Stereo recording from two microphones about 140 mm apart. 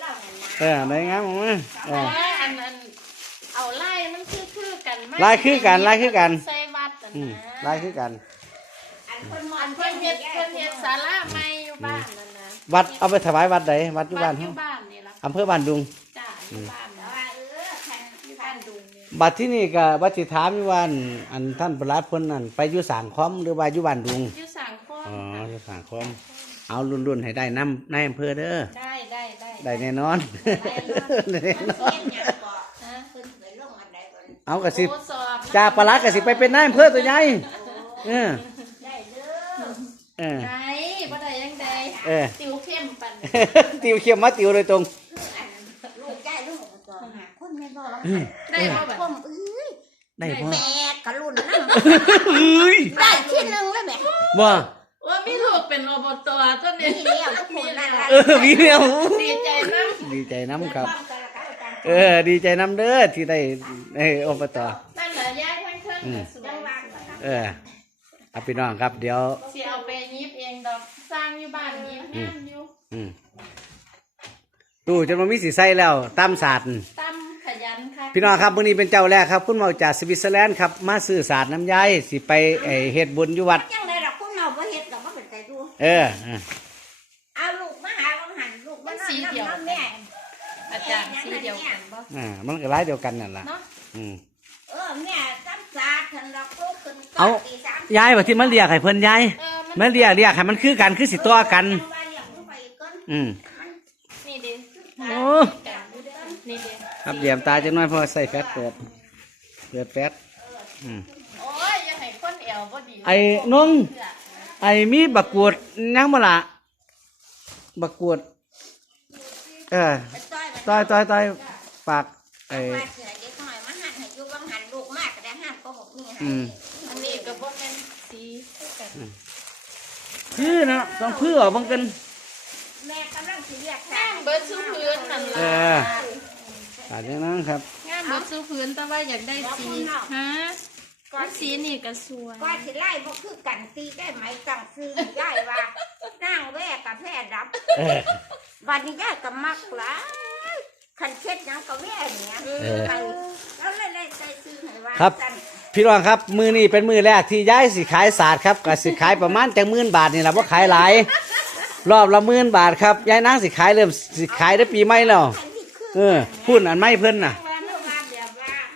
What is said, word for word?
เออได้งามมั้ยเอออันนั้นเอาไล่มันคือคือกันไล่คือกันไล่คือกันใส่วัดอืมไล่คือกันอันเพิ่นอันเพิ่นเฮ็ดเพิ่นเฮ็ดศาลาใหม่อยู่บ้านนั่นนะวัดเอาไปถวายวัดใดวัดอยู่บ้านเฮาอำเภอบ้านดุงจ้าอยู่บ้านแล้วว่าเออคันอยู่บ้านดุงนี่บัดที่นี่ก็บัดสิถามอยู่ว่าอันท่านประหลัดเพิ่นนั่นไปอยู่สางคอมหรือว่าอยู่บ้านดุงอยู่สางคอมอ๋ออยู่สางคอมเอารุ่นๆให้ได้นำในอำเภอเด้อได้ได้ได้ได้แน่นอนได้แน่นอนเอากระสิจ่าปลาดกระสิไปเป็นนายอำเภอตัวใหญ่เออได้เด้อเออไหนบ่ได้ยังไดเออติวเข้มปันติวเข้มมาติวโดยตรงลูกใหญ่ลูกอบตหาคนแม่บ่ได้บ่บัดคนเอ้ยได้บ่แม่กะรุ่นนำเอ้ยได้ที่นึงแล้วแม่บ่ว่ามีลูกเป็นอบตตัวนี้มีแล้วมีแล้วเออมีแล้วดีใจนำดีใจนำครับเออดีใจน้ำเด้อที่ได้ในอบตนั่นแหละย้ายทั้งเครื่องสวยเออเอาพี่น้องครับเดี๋ยวสิเอาไปยิบเองดอกสร้างอยู่บ้านยิบงามอยู่ตู้จนมันมีสีใสแล้วตำศาสตร์ตำขยันค่ะพี่น้องครับมื้อนี้เป็นเจ้าแรกครับคุณเมาจากสวิตเซอร์แลนด์ครับมาซื้อศาสตร์น้ำย้ายสิไปเฮ็ดบุญอยู่วัดจังได๋ดอกคุณเมาบ่เฮ็ดดอกบ่เป็นใจดูเออเอาลูกมาหาวังหันลูกมันสีเดียวแม่อาจารย์สีเดียวกันบ่อ่ามันก็หลายเดียวกันนั่นล่ะเนาะอืมเออแม่ซ้ำซาทันดอกลูกขึ้นเอายายว่าที่มันเรียกให้เพิ่นยายมันเรียกเรียกให้มันคือกันคือสิตัวกันอืมนี่ดิโอ้นี่ดิครับเหลี่ยมตาจังน้อยพอใส่แฟตเปิดเปิดแฟตอืมโอ้ยอย่าให้คนเอวบ่ดีไอ้นงไอ้มีบักกวดยังบ่ล่ะบักกวดเออต่อยต่อยต่อยปากไอ้อันนี้ก็บ่แม่นสีคือเนาะต้องพื้อออกบังกันแม่กำลังสิเรียกงามเบิดสู้พื้นนั่นล่ะเออตาจังนั้นครับงามเบิดสู้พื้นแต่ว่าอยากได้สีฮะก้อนสีนี่ก็สวยก้อนสิไล่บ่คือกันตีได้ไหมตั้งซื้อได้ว่านั่งแว่กับแพร่ดับวันนี้ยายก็มักหลายคันเช็ดยังก็แว่เนี่ยแล้วเลยได้ใจซื้อให้ว่าครับพี่น้องครับมือนี่เป็นมือแรกที่ย้ายสิขายศาสตร์ครับก็สิขายประมาณจังหมื่นบาทนี่แหละเพราะขายหลายรอบละหมื่นบาทครับย้ายนางสิขายเริ่มสิขายได้ปีใหม่แล้วเออพูดอันไม่เพิ่นน่ะ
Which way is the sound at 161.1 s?
20° left (ahead or behind).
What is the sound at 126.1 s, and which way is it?
Speech, 5° left (ahead or behind).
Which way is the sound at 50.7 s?
10° right (ahead or behind).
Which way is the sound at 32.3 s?
15° left (ahead or behind).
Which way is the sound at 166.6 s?
10° right (ahead or behind).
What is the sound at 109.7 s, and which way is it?
Speech, 20° left (ahead or behind).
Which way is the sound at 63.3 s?
10° right (ahead or behind).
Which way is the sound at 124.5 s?
Centre (ahead or behind).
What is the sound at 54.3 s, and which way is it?
Speech, 10° right (ahead or behind).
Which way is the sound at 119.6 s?
15° left (ahead or behind).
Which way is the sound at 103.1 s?
15° right (ahead or behind).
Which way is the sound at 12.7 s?
Centre (ahead or behind).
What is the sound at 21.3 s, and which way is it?
A man's voice, 15° right (ahead or behind).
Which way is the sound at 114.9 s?
10° right (ahead or behind).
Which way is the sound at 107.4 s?
40° left (ahead or behind).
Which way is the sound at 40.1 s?
5° left (ahead or behind).